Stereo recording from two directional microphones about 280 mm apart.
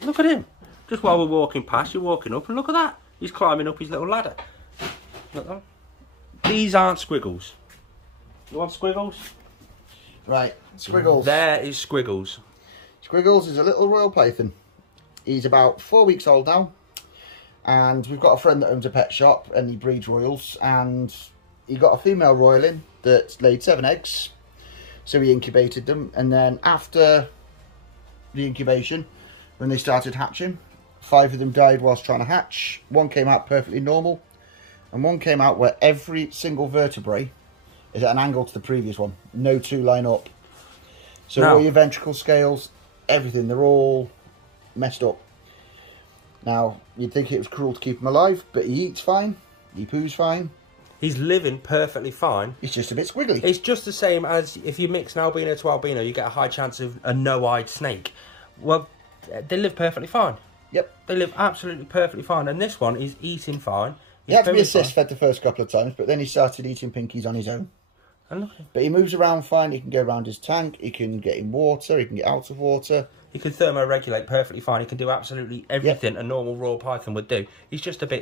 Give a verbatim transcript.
Look at him. Just while we're walking past, you're walking up, and look at that. He's climbing up his little ladder. Look at that. These aren't squiggles. You want squiggles? Right, Squiggles. There is Squiggles. Squiggles is a little Royal Python. He's about four weeks old now. And we've got a friend that owns a pet shop and he breeds Royals. And he got a female Royal in that laid seven eggs. So he incubated them. And then after the incubation, when they started hatching, five of them died whilst trying to hatch. One came out perfectly normal. And one came out where every single vertebrae is at an angle to the previous one. No two line up. So no. All your ventricle scales, everything, they're all messed up. Now, you'd think it was cruel to keep him alive, but he eats fine, he poos fine. He's living perfectly fine. He's just a bit squiggly. It's just the same as if you mix an albino to albino, you get a high chance of a no-eyed snake. Well, they live perfectly fine. Yep. They live absolutely perfectly fine. And this one is eating fine. He's he had to be assist fed the first couple of times, but then he started eating pinkies on his own. But he moves around fine. He can go around his tank. He can get in water. He can get out of water. He can thermoregulate perfectly fine. He can do absolutely everything yep. a normal Royal Python would do. He's just a bit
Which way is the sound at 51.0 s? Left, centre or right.
Centre.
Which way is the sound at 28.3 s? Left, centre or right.
Left.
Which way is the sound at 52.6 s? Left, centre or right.
Right.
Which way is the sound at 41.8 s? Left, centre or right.
Right.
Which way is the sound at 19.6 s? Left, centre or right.
Left.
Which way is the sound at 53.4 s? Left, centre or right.
Centre.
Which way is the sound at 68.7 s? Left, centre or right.
Right.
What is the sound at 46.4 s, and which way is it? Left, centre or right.
Speech, centre.